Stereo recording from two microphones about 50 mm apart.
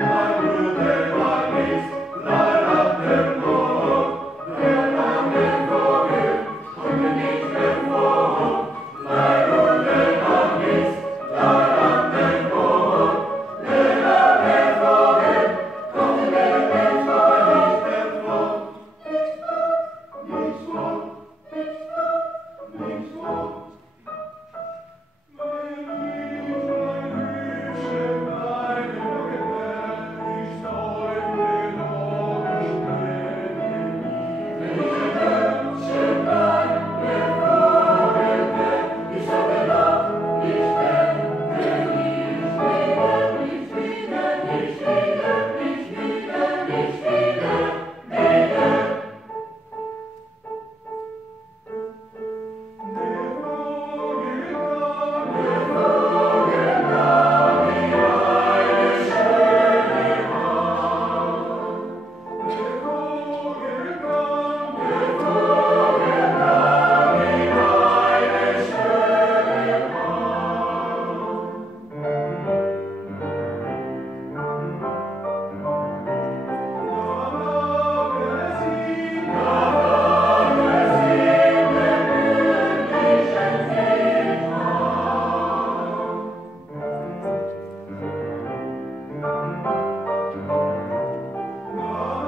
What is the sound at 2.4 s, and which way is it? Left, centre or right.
Choir, centre.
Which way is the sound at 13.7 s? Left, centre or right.
Centre.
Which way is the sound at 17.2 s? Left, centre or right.
Centre.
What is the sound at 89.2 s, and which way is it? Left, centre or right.
Music, left.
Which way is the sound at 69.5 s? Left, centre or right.
Centre.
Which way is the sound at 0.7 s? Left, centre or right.
Centre.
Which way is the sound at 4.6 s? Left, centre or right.
Centre.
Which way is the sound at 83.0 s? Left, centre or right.
Centre.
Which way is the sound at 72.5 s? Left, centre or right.
Centre.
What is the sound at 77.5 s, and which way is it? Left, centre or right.
Music, centre.